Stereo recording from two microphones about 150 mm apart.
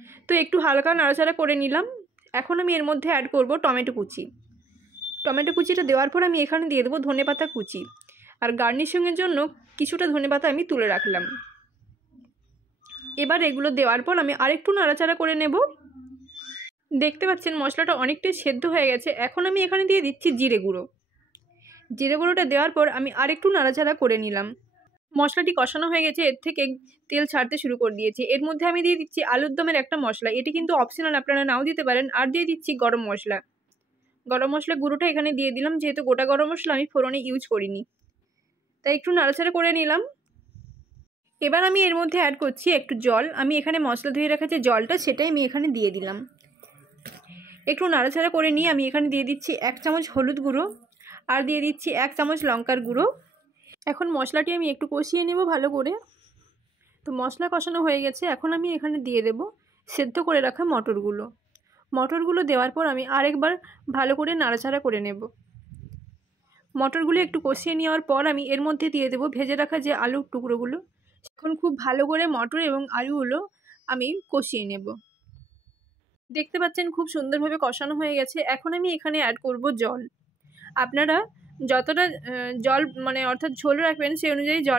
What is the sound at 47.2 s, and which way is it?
A woman's voice, 15° right (ahead or behind).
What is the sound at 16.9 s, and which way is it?
Speech, 15° right (ahead or behind).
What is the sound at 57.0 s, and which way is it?
A woman's voice, 15° right (ahead or behind).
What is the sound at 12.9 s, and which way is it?
Speech, 15° right (ahead or behind).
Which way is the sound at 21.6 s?
20° right (ahead or behind).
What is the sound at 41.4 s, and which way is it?
Speech, 20° right (ahead or behind).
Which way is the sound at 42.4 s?
15° right (ahead or behind).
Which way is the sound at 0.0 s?
15° right (ahead or behind).